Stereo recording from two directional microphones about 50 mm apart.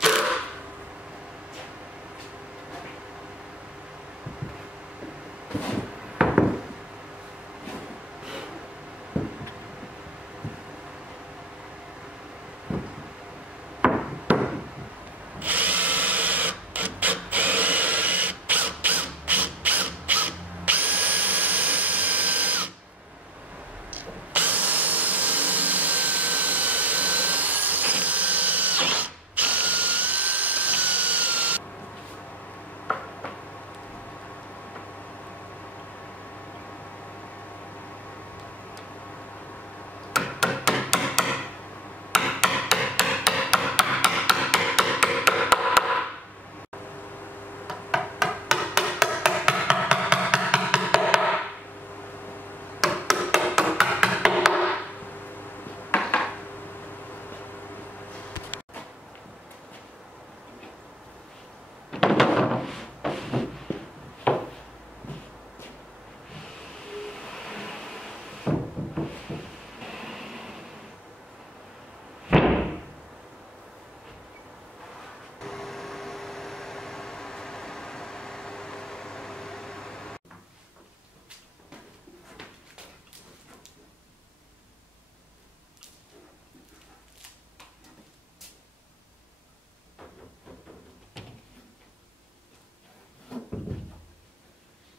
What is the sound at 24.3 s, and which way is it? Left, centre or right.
Tools, right.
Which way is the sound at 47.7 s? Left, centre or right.
Centre.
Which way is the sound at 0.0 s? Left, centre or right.
Centre.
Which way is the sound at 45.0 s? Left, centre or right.
Centre.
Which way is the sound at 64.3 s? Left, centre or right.
Left.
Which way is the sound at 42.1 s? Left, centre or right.
Centre.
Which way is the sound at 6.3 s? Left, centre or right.
Centre.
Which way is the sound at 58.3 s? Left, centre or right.
Left.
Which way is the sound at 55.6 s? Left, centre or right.
Left.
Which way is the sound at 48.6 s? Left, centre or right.
Centre.